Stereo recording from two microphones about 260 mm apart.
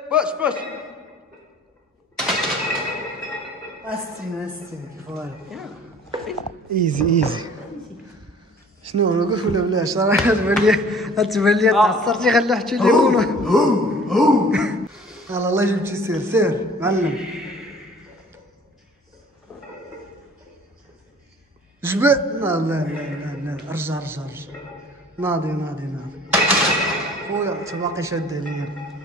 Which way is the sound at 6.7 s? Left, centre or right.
Right.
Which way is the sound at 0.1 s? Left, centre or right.
Centre.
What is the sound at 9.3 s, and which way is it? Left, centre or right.
Speech, centre.